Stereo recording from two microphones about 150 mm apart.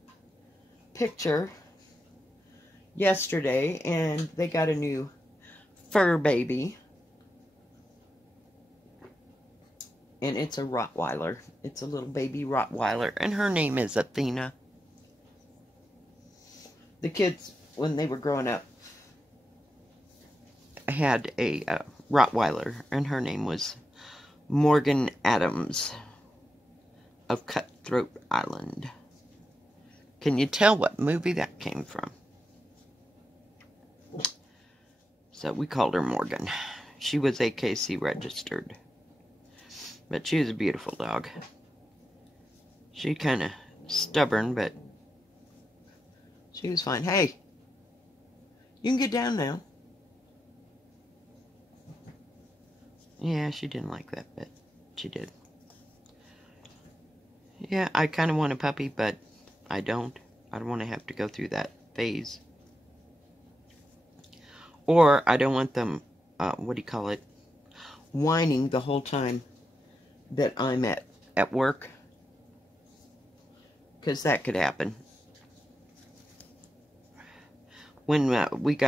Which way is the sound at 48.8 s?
30° left (ahead or behind).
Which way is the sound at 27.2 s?
Centre (ahead or behind).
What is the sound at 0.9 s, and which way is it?
Speech, 20° left (ahead or behind).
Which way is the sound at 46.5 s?
25° left (ahead or behind).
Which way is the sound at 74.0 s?
25° left (ahead or behind).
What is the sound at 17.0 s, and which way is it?
Speech, 20° left (ahead or behind).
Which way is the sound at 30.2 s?
5° left (ahead or behind).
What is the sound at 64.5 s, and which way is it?
Speech, 5° right (ahead or behind).